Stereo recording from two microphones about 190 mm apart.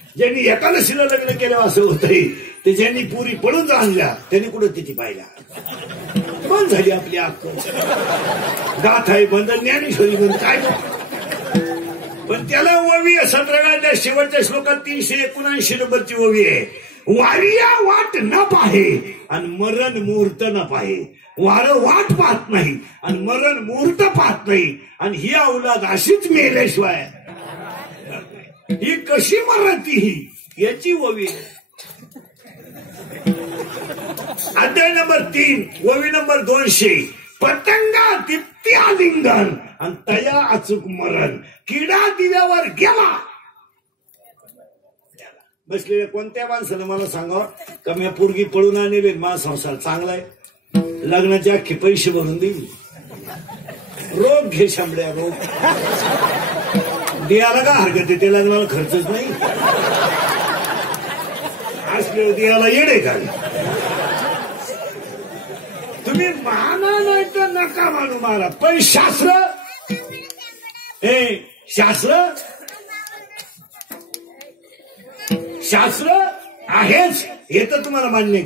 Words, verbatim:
ज्यांनी एका नशीला लग्न केलं असं होतंय ते ज्यांनी पुरी पळून आणल्या त्यांनी कुठं तिथे पाहिला बंद झाली आपली अक्क गाथ आहे बंद ज्ञानेश्वरी बंद काय पण त्याला ओवी सतराव्या शेवटच्या श्लोकात तीनशे एकोणऐंशी नंबरची ओवी आहे. वारिया वाट न पाहे आणि मरण मुहूर्त न पाहे. वारं वाट पाहत नाही आणि मरण मुहूर्त पाहत नाही आणि ही अवलाद अशीच मेल्याशिवाय ही कशी मरती ही याची ओवी. अध्याय नंबर तीन ओवी नंबर दोनशे. पतंगा तिप्ती आलिंगन आणि तया अचूक मरण. किडा दिव्यावर गेला. बसलेल्या कोणत्या माणसानं मला सांगावं का मी पोरगी पळून आणले माझा संसार चांगला आहे लग्नाचे अख्खे पैसे भरून देईल. रोग घे शांबड्या रोग दियाला का हरकत आहे ते लग्नाला खर्चच नाही असले दियाला येडे का तुम्ही माना नाही तर नका मानू मला पण शास्त्र हे शास्त्र शास्त्र आहेच हे तर तुम्हाला मान्य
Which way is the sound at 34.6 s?
55° left (ahead or behind).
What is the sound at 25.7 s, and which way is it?
Speech, 55° left (ahead or behind).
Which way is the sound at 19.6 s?
55° left (ahead or behind).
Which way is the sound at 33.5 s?
40° right (ahead or behind).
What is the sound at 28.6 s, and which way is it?
Speech, 55° left (ahead or behind).